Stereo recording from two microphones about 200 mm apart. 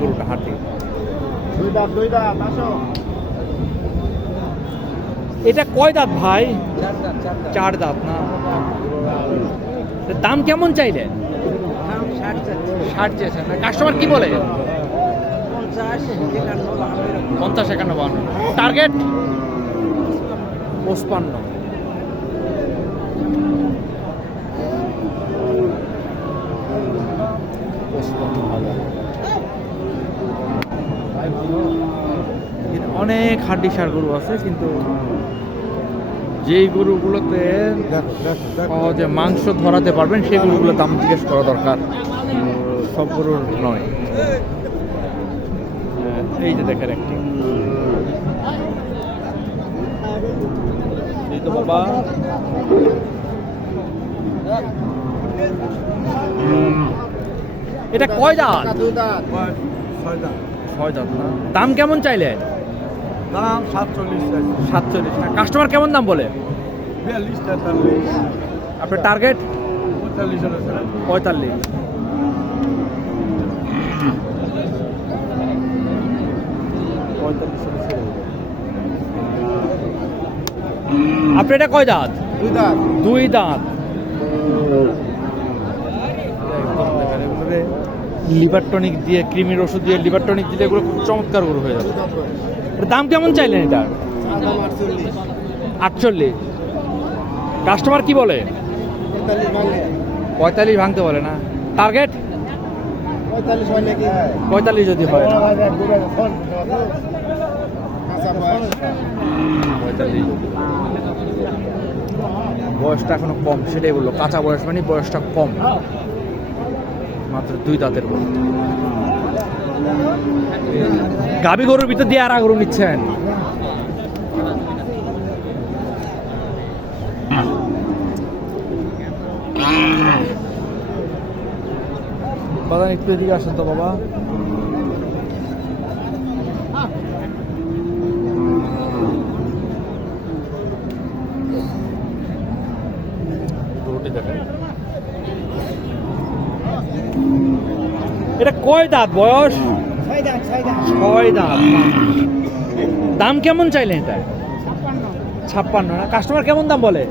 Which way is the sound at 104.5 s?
10° right (ahead or behind).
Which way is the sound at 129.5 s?
50° left (ahead or behind).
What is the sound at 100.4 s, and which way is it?
Speech, 5° right (ahead or behind).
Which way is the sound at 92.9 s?
Centre (ahead or behind).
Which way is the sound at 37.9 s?
25° left (ahead or behind).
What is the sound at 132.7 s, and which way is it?
Speech, 20° right (ahead or behind).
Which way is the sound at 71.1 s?
10° right (ahead or behind).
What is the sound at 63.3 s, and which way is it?
Speech, 5° right (ahead or behind).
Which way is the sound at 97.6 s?
5° right (ahead or behind).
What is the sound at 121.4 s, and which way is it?
Speech, centre (ahead or behind).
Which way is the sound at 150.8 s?
5° right (ahead or behind).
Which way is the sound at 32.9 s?
Centre (ahead or behind).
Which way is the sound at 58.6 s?
25° right (ahead or behind).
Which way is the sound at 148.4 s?
5° right (ahead or behind).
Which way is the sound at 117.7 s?
5° left (ahead or behind).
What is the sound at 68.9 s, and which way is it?
Speech, 15° right (ahead or behind).